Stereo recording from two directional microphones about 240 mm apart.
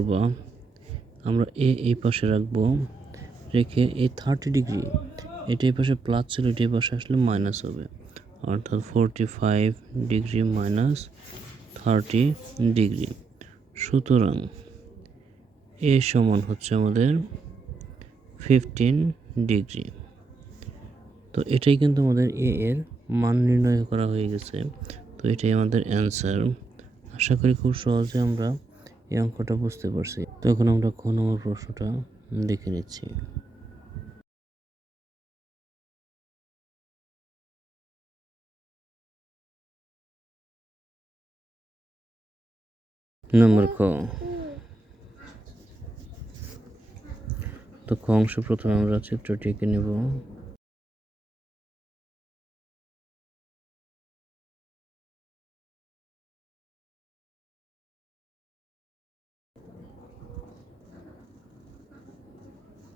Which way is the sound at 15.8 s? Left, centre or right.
Right.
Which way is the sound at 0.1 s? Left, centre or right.
Right.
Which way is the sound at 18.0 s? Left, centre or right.
Right.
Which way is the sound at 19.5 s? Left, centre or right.
Right.